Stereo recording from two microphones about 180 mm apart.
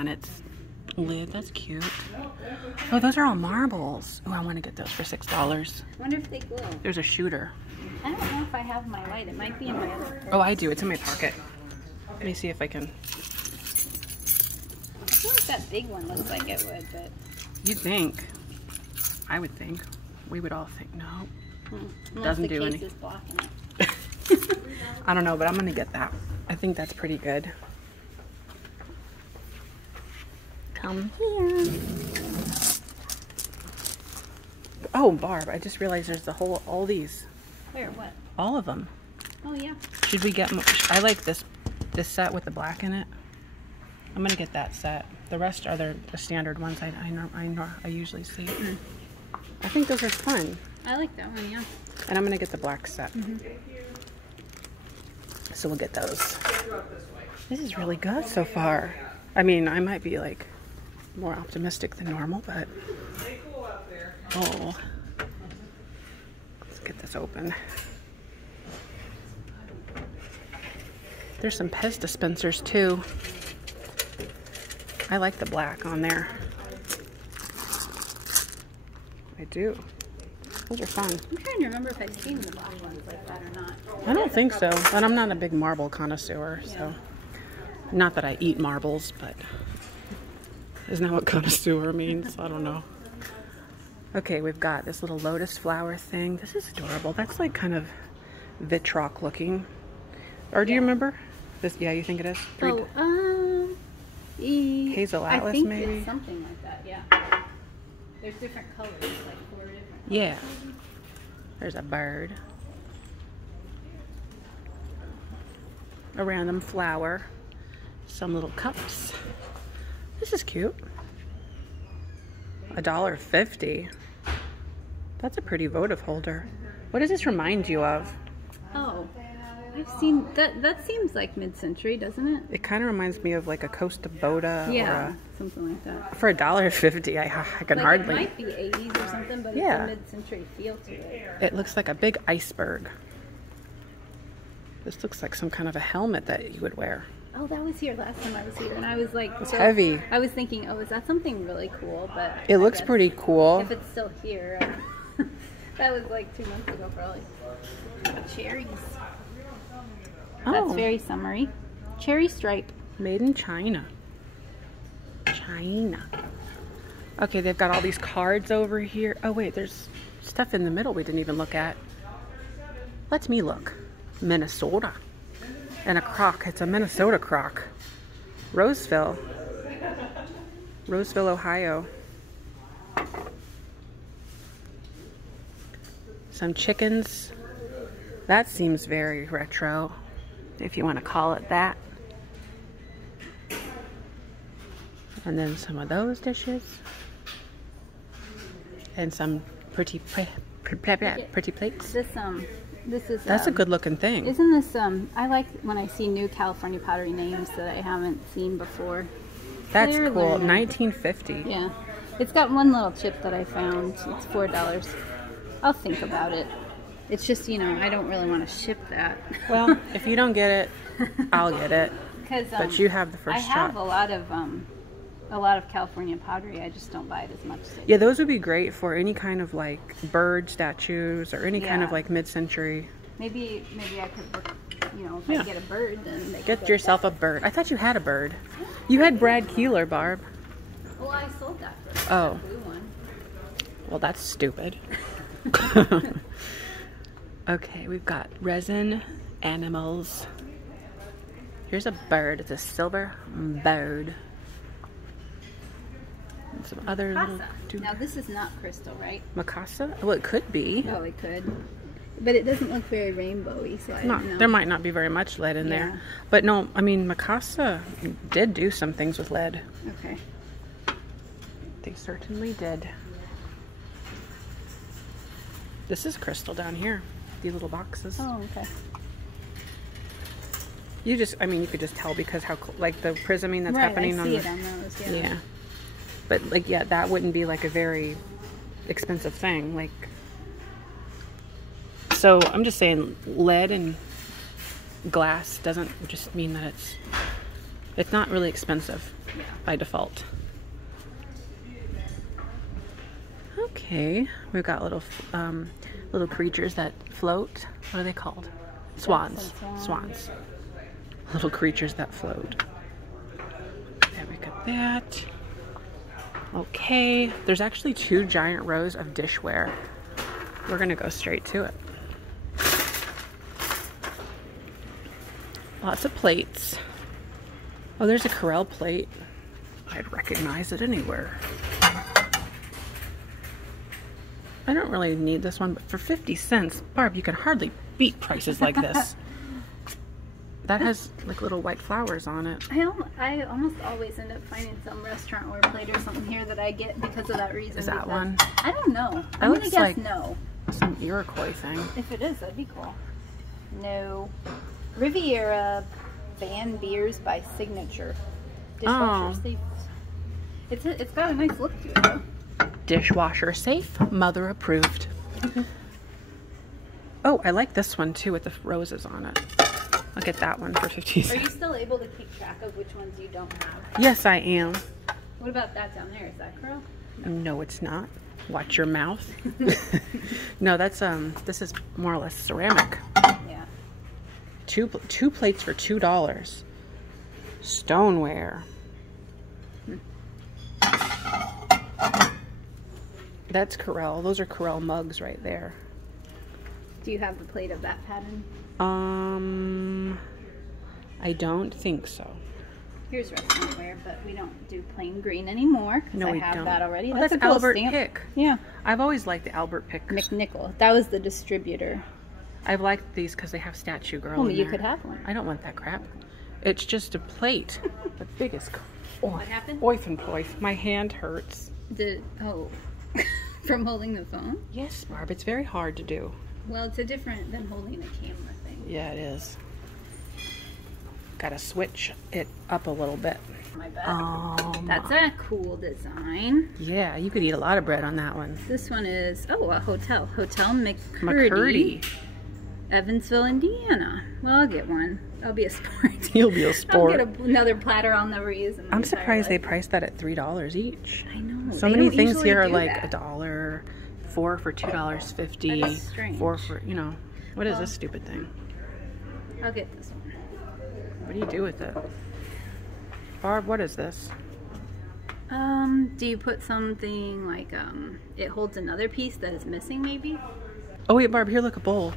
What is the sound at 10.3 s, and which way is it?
Speech, 25° right (ahead or behind).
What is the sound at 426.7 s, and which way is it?
A woman's voice, 60° left (ahead or behind).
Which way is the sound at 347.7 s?
15° right (ahead or behind).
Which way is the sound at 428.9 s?
10° left (ahead or behind).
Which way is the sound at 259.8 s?
15° right (ahead or behind).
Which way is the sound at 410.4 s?
40° left (ahead or behind).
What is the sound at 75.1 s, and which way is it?
Speech, 20° right (ahead or behind).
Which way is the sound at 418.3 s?
15° left (ahead or behind).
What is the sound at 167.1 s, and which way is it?
A woman's voice, 25° right (ahead or behind).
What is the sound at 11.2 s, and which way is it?
A woman's voice, 5° left (ahead or behind).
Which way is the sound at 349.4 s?
20° right (ahead or behind).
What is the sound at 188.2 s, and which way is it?
Speech, 15° right (ahead or behind).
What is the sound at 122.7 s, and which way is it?
Speech, 15° right (ahead or behind).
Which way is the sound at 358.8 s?
15° right (ahead or behind).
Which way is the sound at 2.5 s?
10° right (ahead or behind).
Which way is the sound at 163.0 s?
15° right (ahead or behind).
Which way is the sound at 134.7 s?
60° left (ahead or behind).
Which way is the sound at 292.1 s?
40° right (ahead or behind).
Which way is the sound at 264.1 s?
25° right (ahead or behind).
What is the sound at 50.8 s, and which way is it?
Speech, 90° right.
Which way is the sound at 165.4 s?
20° right (ahead or behind).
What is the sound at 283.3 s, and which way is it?
Speech, 10° right (ahead or behind).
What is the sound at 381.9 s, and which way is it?
Cutlery, 15° right (ahead or behind).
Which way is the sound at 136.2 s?
15° right (ahead or behind).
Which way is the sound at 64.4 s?
30° right (ahead or behind).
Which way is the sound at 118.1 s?
25° right (ahead or behind).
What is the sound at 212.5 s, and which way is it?
A woman's voice, 25° left (ahead or behind).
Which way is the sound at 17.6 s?
10° left (ahead or behind).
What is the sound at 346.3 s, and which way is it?
Speech, 35° left (ahead or behind).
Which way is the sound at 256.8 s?
20° right (ahead or behind).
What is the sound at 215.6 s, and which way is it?
A woman's voice, 25° left (ahead or behind).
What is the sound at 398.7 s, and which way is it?
A woman's voice, 20° right (ahead or behind).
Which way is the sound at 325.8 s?
25° right (ahead or behind).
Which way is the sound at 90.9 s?
30° right (ahead or behind).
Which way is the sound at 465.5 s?
90° right.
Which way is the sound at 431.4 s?
5° left (ahead or behind).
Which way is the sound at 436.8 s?
20° right (ahead or behind).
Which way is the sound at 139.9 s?
65° left (ahead or behind).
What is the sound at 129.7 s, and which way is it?
A woman's voice, 55° left (ahead or behind).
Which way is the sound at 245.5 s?
25° right (ahead or behind).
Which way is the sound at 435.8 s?
80° right.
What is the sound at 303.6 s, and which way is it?
Speech, 20° right (ahead or behind).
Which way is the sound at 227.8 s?
15° right (ahead or behind).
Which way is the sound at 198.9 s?
25° right (ahead or behind).